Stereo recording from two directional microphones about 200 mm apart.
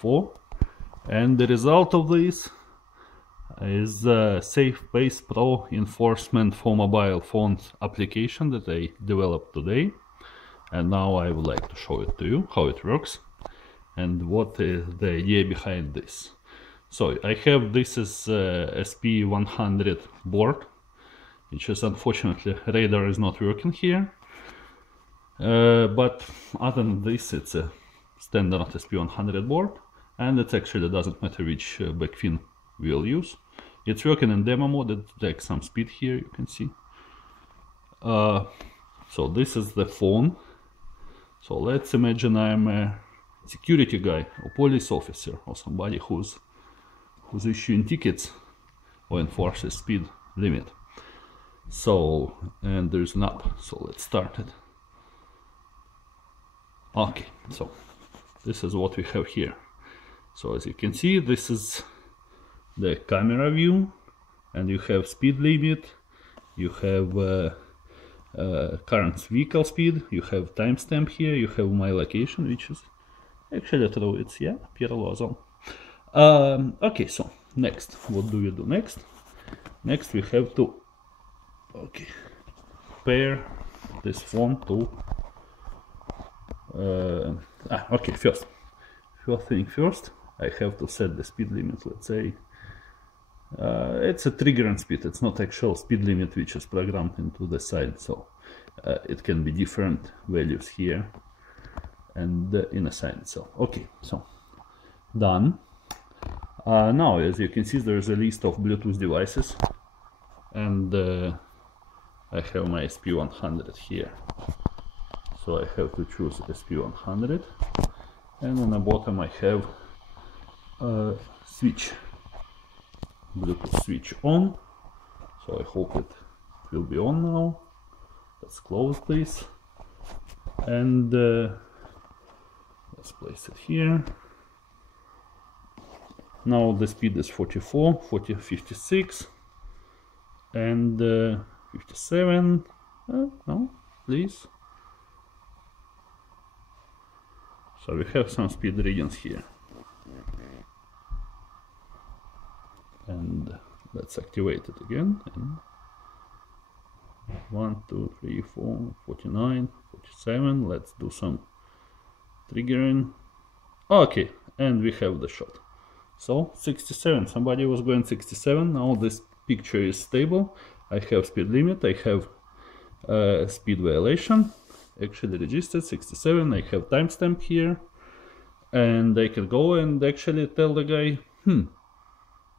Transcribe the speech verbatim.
four, and the result of this is a SafePaste Pro enforcement for mobile phones application that I developed today, and now I would like to show it to you how it works and what is the idea behind this. So I have this is uh, S P one hundred board, which is unfortunately radar is not working here, uh, but other than this it's a standard S P one hundred board, and it actually doesn't matter which uh, back fin we'll use. It's working in demo mode. It takes some speed here, you can see. Uh, so this is the phone. So let's imagine I'm a security guy or police officer or somebody who's who's issuing tickets or enforces speed limit. So, and there's an app, so let's start it. Okay, so this is what we have here. So as you can see, this is the camera view, and you have speed limit, you have uh, uh, current vehicle speed, you have timestamp here, you have my location, which is actually true, it's yeah, Pierre Lozon. Um, okay, so next, what do we do next? Next we have to okay pair this phone to uh, ah, okay first first thing first I have to set the speed limit. Let's say uh, it's a triggering speed, it's not actual speed limit which is programmed into the side, so uh, it can be different values here and uh, in a side. So okay, so done. Uh, now as you can see there is a list of Bluetooth devices, and uh, I have my S P one hundred here, so I have to choose S P one hundred, and on the bottom I have a switch, Bluetooth switch on, so I hope it will be on now. Let's close this, and uh, let's place it here. Now the speed is forty-four, forty, fifty-six, and uh, fifty-seven. Uh, no, please. So we have some speed readings here, and let's activate it again. And one, two, three, four, forty-nine, forty-seven. Let's do some triggering. Okay, and we have the shot. So sixty-seven, somebody was going sixty-seven. Now this picture is stable. I have speed limit, I have uh, speed violation, actually registered sixty-seven. I have timestamp here, and I can go and actually tell the guy, hmm,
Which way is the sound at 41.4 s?
5° right (ahead or behind).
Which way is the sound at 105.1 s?
25° right (ahead or behind).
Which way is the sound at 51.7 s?
10° right (ahead or behind).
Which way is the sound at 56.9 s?
5° right (ahead or behind).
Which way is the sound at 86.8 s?
10° right (ahead or behind).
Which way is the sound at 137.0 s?
Centre (ahead or behind).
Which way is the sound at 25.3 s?
5° right (ahead or behind).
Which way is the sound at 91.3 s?
15° right (ahead or behind).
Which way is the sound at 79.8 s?
5° right (ahead or behind).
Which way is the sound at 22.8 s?
Centre (ahead or behind).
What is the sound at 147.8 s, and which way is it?
Speech, centre (ahead or behind).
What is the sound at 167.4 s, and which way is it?
Speech, centre (ahead or behind).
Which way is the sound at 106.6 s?
10° right (ahead or behind).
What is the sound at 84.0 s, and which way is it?
Speech, 10° right (ahead or behind).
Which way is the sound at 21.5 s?
5° right (ahead or behind).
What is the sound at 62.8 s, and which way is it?
Speech, 5° right (ahead or behind).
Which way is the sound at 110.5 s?
Centre (ahead or behind).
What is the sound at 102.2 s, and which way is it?
Speech, 15° right (ahead or behind).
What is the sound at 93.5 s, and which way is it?
Speech, 15° right (ahead or behind).